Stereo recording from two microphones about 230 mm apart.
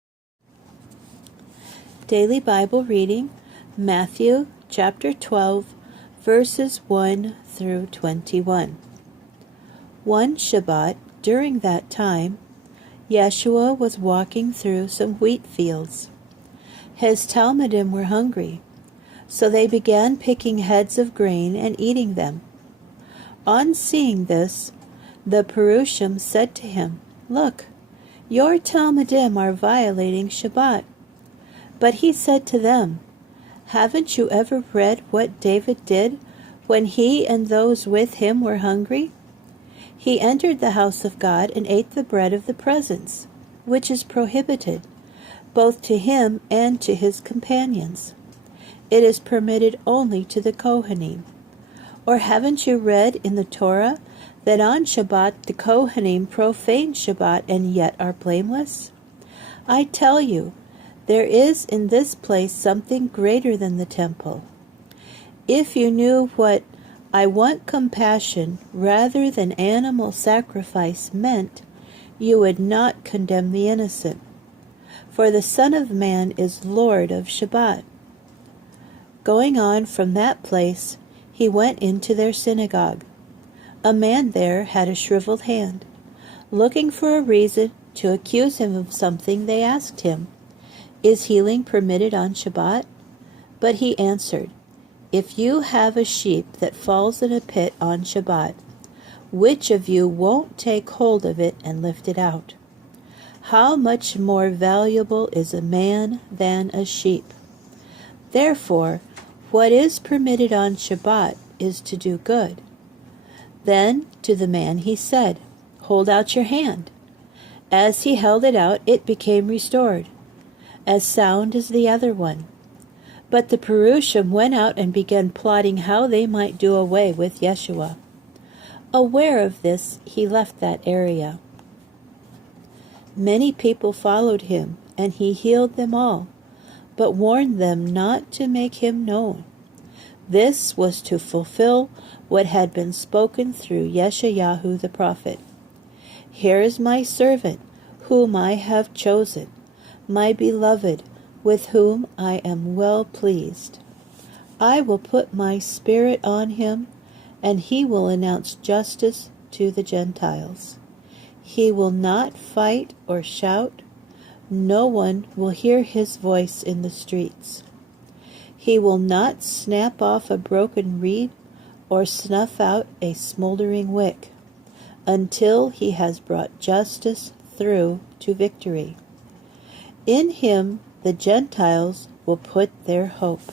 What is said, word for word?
Daily Bible Reading, Matthew chapter twelve, verses one through twenty-one. One Shabbat, during that time, Yeshua was walking through some wheat fields. His Talmidim were hungry, so they began picking heads of grain and eating them. On seeing this, the Perushim said to him, "Look, your Talmidim are violating Shabbat." But he said to them, "Haven't you ever read what David did when he and those with him were hungry? He entered the house of God and ate the bread of the presence, which is prohibited, both to him and to his companions. It is permitted only to the Kohanim. Or haven't you read in the Torah that on Shabbat the Kohanim profane Shabbat and yet are blameless? I tell you, there is in this place something greater than the temple. If you knew what 'I want compassion rather than animal sacrifice' meant, you would not condemn the innocent. For the Son of Man is Lord of Shabbat." Going on from that place, he went into their synagogue. A man there had a shriveled hand. Looking for a reason to accuse him of something, they asked him, "Is healing permitted on Shabbat?" But he answered, "If you have a sheep that falls in a pit on Shabbat, which of you won't take hold of it and lift it out? How much more valuable is a man than a sheep? Therefore, what is permitted on Shabbat is to do good." Then to the man he said, "Hold out your hand." As he held it out, it became restored, as sound as the other one. But the Perushim went out and began plotting how they might do away with Yeshua. Aware of this, he left that area. Many people followed him, and he healed them all, but warned them not to make him known. This was to fulfill what had been spoken through Yeshayahu the prophet. "Here is my servant, whom I have chosen, my beloved, with whom I am well pleased. I will put my spirit on him, and he will announce justice to the Gentiles. He will not fight or shout. No one will hear his voice in the streets. He will not snap off a broken reed or snuff out a smoldering wick, until he has brought justice through to victory. In him the Gentiles will put their hope."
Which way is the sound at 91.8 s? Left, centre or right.
Right.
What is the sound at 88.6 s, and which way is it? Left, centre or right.
Speech, right.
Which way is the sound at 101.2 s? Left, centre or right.
Right.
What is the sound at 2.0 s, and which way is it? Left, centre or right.
Speech, right.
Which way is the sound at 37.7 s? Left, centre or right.
Right.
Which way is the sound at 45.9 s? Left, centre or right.
Right.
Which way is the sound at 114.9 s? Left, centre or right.
Right.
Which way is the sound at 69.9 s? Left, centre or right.
Right.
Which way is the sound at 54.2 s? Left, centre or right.
Right.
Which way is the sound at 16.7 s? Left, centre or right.
Right.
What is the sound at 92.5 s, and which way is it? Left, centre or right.
Speech, right.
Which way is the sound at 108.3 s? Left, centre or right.
Right.